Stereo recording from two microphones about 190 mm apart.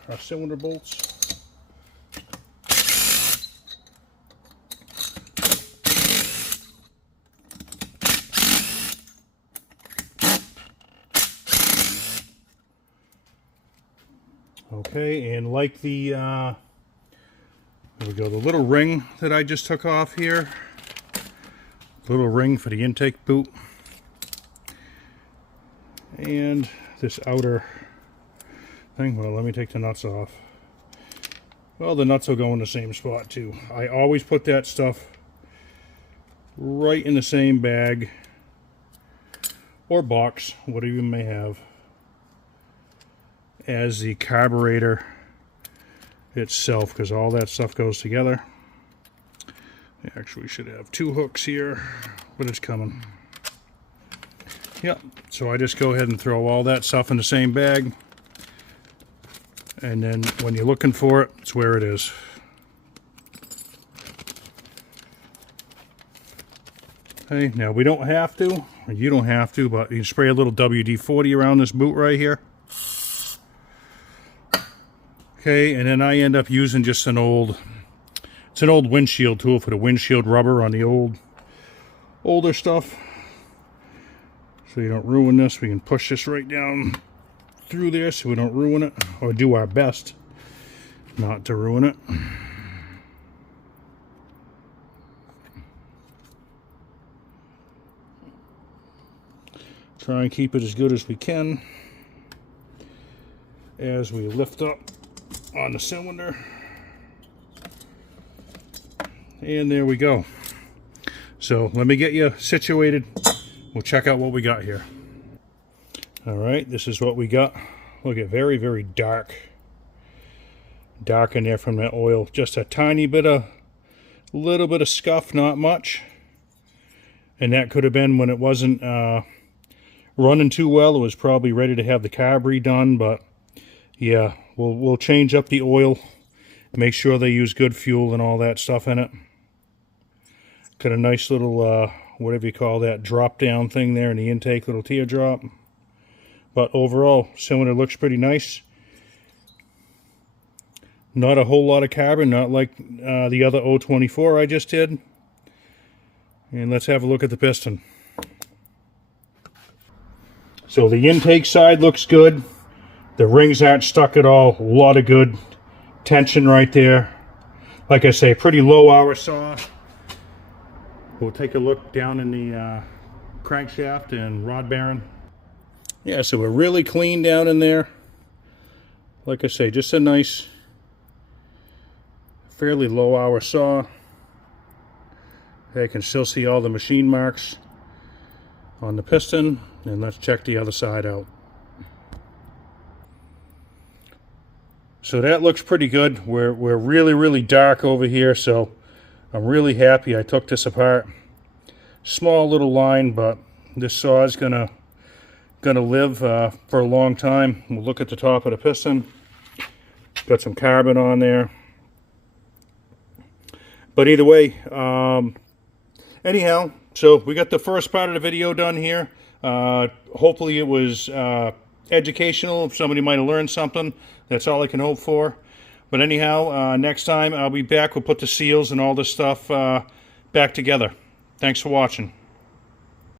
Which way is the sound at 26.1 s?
55° left (ahead or behind).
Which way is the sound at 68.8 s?
75° left (ahead or behind).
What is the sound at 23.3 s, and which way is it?
Speech, 70° left (ahead or behind).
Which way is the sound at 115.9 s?
45° left (ahead or behind).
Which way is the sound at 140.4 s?
45° left (ahead or behind).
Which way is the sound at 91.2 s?
65° left (ahead or behind).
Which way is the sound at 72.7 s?
10° left (ahead or behind).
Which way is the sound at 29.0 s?
75° left (ahead or behind).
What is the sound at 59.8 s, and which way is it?
Speech, 90° left.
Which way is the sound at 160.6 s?
50° left (ahead or behind).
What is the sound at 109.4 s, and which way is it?
Speech, 55° left (ahead or behind).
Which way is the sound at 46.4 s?
65° left (ahead or behind).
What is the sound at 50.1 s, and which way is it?
Speech, 70° left (ahead or behind).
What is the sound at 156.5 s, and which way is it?
Speech, 50° left (ahead or behind).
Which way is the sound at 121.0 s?
45° left (ahead or behind).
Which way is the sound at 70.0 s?
65° left (ahead or behind).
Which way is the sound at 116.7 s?
50° left (ahead or behind).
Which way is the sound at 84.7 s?
65° left (ahead or behind).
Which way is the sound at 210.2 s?
10° left (ahead or behind).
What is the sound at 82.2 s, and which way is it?
Speech, 60° left (ahead or behind).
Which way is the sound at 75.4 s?
70° left (ahead or behind).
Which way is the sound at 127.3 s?
45° left (ahead or behind).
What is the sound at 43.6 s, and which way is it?
Speech, 60° left (ahead or behind).